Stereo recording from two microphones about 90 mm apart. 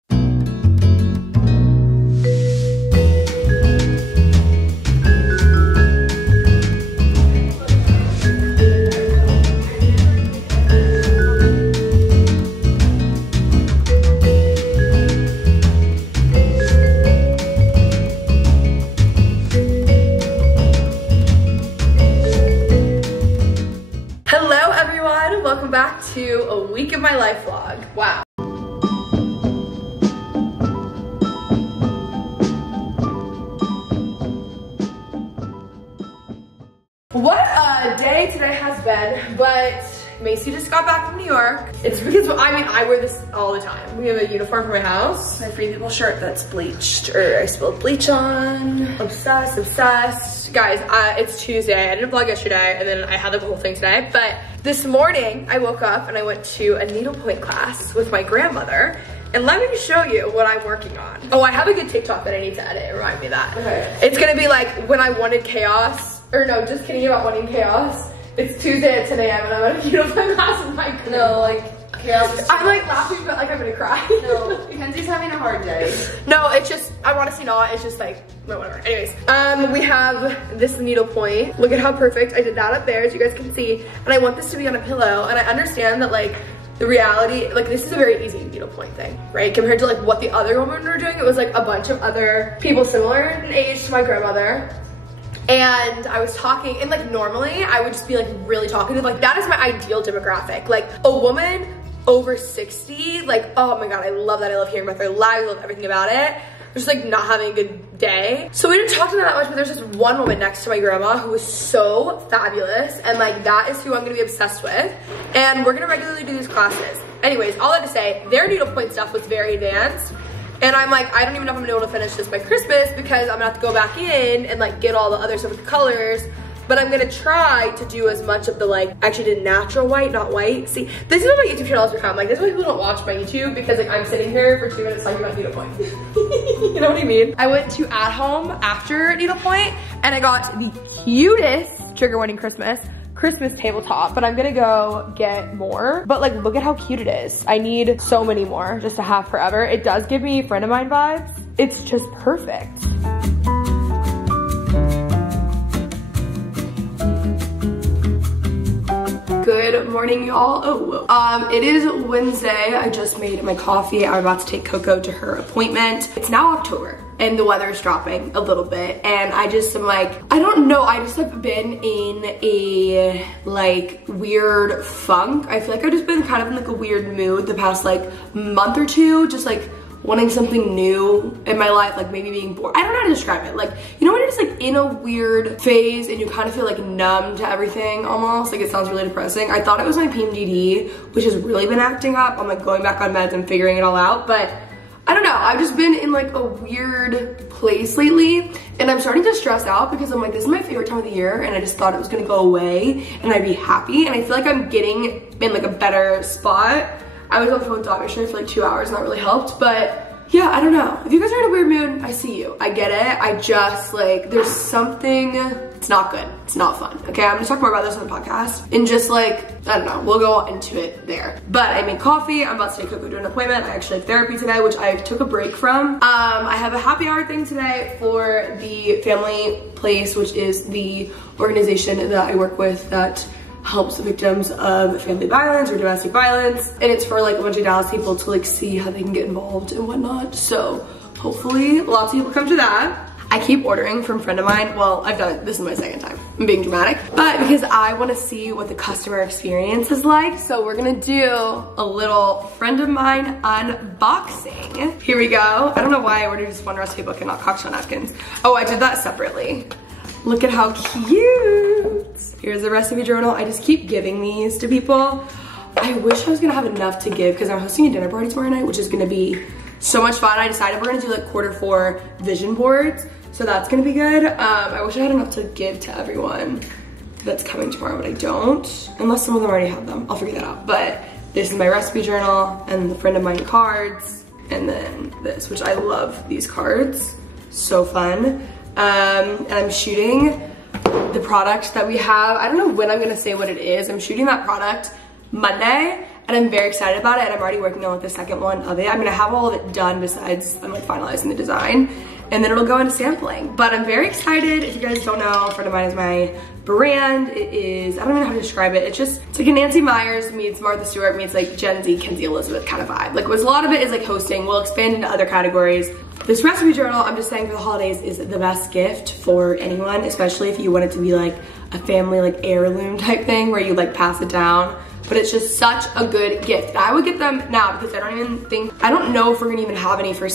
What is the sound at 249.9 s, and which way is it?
A woman's voice, 20° left (ahead or behind).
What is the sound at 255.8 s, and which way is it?
A woman's voice, 20° left (ahead or behind).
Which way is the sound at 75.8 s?
20° left (ahead or behind).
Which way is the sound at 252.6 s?
5° left (ahead or behind).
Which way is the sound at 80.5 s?
20° left (ahead or behind).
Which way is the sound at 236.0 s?
20° left (ahead or behind).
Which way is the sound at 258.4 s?
15° left (ahead or behind).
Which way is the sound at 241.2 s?
20° left (ahead or behind).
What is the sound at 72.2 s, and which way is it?
A woman's voice, 20° left (ahead or behind).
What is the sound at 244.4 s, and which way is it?
Speech, 10° left (ahead or behind).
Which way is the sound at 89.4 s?
15° left (ahead or behind).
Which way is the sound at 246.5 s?
15° left (ahead or behind).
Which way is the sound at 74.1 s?
20° left (ahead or behind).